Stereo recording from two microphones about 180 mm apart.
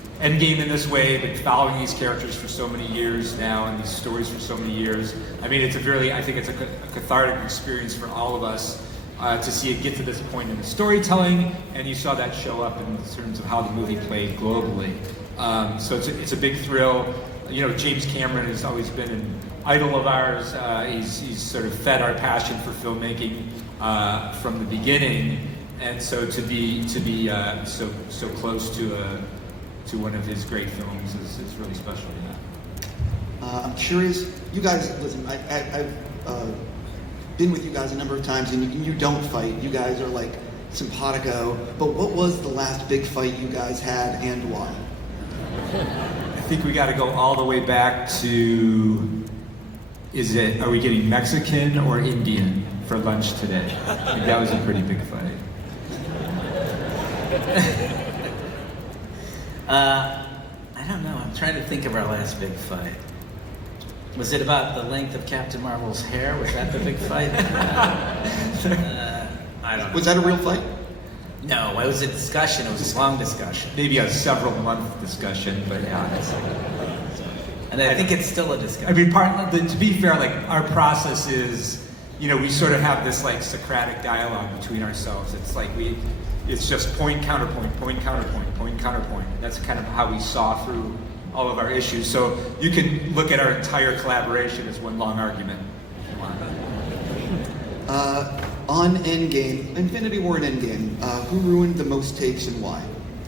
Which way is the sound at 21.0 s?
20° right (ahead or behind).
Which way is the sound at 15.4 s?
25° right (ahead or behind).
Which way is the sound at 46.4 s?
20° right (ahead or behind).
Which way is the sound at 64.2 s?
25° right (ahead or behind).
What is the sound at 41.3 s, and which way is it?
A man's voice, 25° right (ahead or behind).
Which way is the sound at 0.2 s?
25° right (ahead or behind).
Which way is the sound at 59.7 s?
25° right (ahead or behind).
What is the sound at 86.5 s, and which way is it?
A man's voice, 20° right (ahead or behind).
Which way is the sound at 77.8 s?
20° right (ahead or behind).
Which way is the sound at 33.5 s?
20° right (ahead or behind).